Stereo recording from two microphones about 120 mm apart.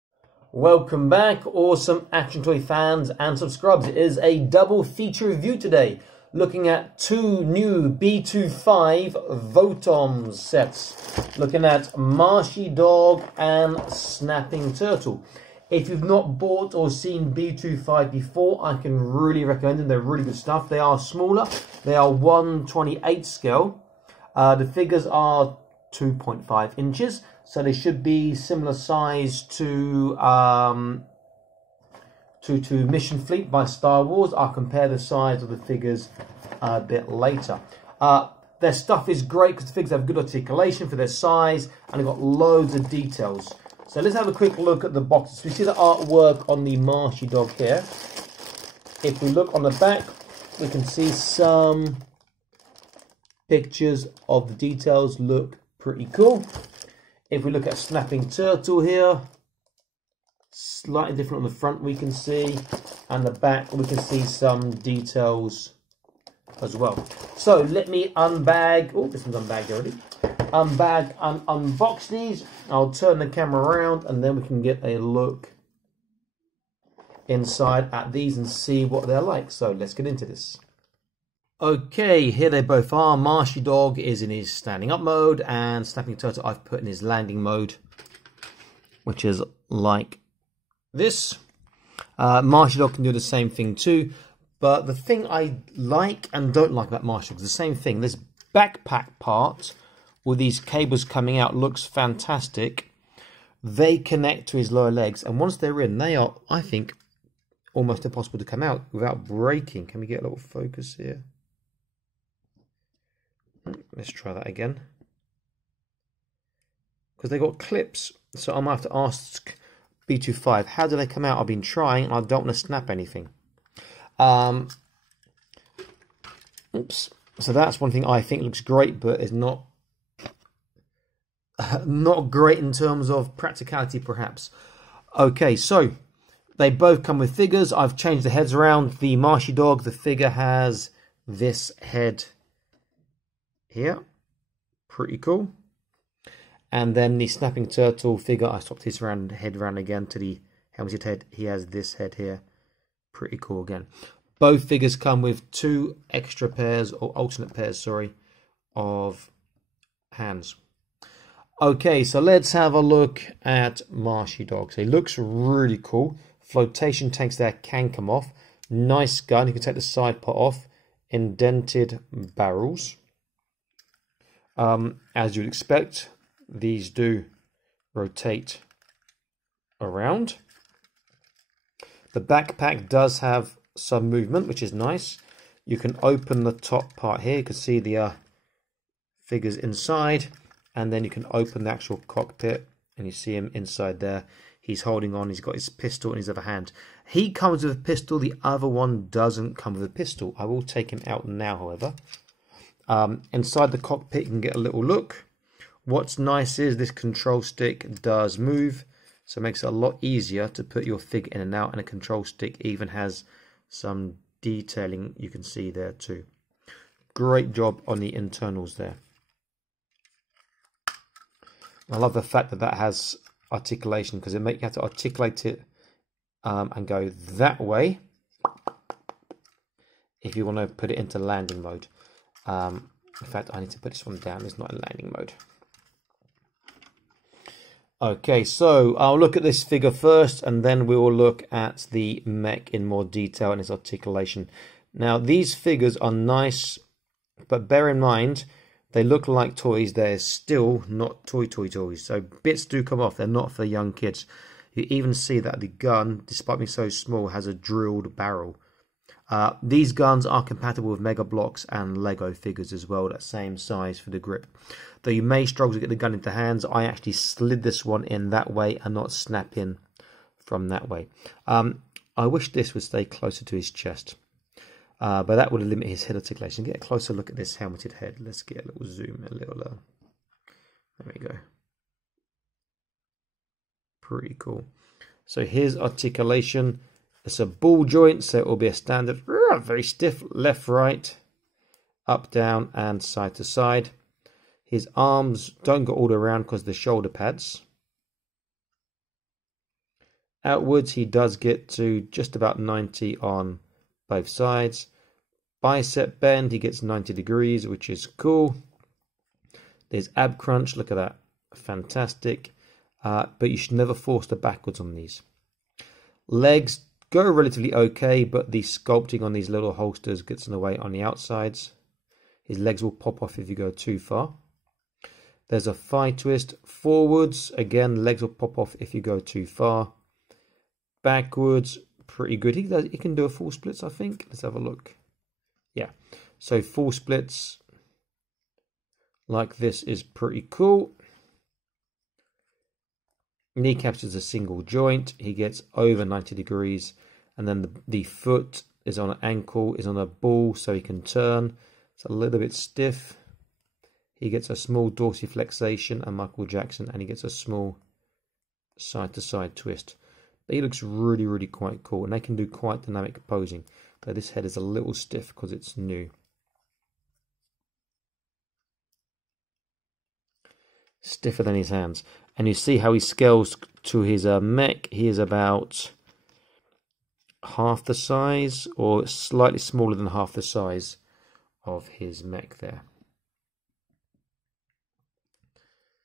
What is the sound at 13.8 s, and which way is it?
Speech, centre (ahead or behind).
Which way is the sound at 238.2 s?
25° right (ahead or behind).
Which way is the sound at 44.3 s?
25° right (ahead or behind).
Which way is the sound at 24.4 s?
25° right (ahead or behind).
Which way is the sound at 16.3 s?
65° right (ahead or behind).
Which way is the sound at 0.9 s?
30° right (ahead or behind).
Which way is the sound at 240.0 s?
Centre (ahead or behind).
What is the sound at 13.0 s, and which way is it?
Speech, centre (ahead or behind).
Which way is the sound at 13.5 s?
25° right (ahead or behind).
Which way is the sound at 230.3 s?
20° right (ahead or behind).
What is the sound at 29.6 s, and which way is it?
Speech, 25° right (ahead or behind).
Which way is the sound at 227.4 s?
15° right (ahead or behind).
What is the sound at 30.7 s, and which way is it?
Speech, 5° right (ahead or behind).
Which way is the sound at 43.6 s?
Centre (ahead or behind).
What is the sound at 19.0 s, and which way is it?
Speech, 25° right (ahead or behind).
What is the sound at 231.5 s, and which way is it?
Tick-tock, 25° right (ahead or behind).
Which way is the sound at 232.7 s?
25° right (ahead or behind).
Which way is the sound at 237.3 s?
25° right (ahead or behind).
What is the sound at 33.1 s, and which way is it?
Speech, 25° right (ahead or behind).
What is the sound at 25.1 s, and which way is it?
Speech, 15° right (ahead or behind).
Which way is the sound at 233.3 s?
Centre (ahead or behind).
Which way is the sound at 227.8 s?
20° right (ahead or behind).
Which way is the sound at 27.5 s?
Centre (ahead or behind).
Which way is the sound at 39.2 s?
25° right (ahead or behind).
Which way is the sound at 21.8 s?
20° right (ahead or behind).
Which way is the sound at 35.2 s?
Centre (ahead or behind).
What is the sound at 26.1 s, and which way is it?
Speech, 25° right (ahead or behind).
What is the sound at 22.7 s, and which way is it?
Speech, 20° right (ahead or behind).